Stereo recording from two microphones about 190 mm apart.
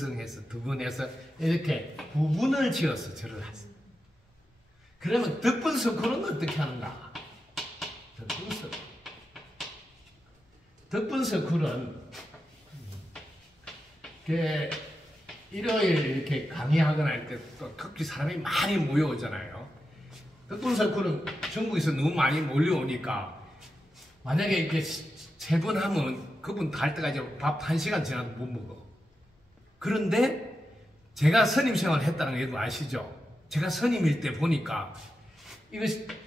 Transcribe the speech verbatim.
해서 두 분 해서 이렇게 부분을 지어서 절을 하세요. 그러면 덕분석호는 어떻게 하는가? 덕분석. 덕분석호는 일요일 이렇게 강의하거나 할 때 또 특히 사람이 많이 모여오잖아요. 덕분석호는 전국에서 너무 많이 몰려오니까 만약에 이렇게 세 번 하면 그분 갈 때까지 밥 한 시간 지나도 못 먹어. 그런데 제가 선임 생활을 했다는 거 여러분 아시죠? 제가 선임일 때 보니까 이거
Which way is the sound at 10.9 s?
Centre (ahead or behind).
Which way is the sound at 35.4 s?
Centre (ahead or behind).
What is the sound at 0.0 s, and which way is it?
A man's voice, centre (ahead or behind).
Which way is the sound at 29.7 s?
Centre (ahead or behind).